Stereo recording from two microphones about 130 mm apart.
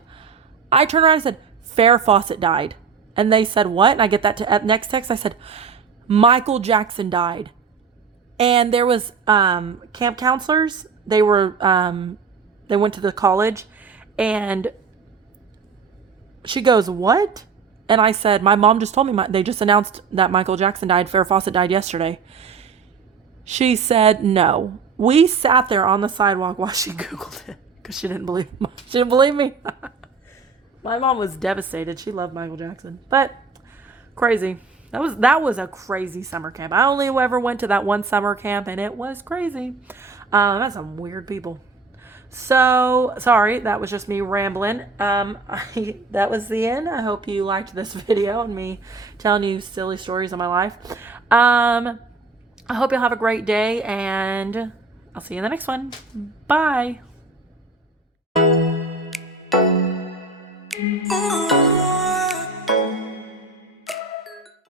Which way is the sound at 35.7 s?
20° right (ahead or behind).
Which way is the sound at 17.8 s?
40° right (ahead or behind).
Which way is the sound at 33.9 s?
15° right (ahead or behind).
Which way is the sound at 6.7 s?
40° right (ahead or behind).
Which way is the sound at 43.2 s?
15° right (ahead or behind).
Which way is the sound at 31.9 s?
30° right (ahead or behind).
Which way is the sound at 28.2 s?
35° right (ahead or behind).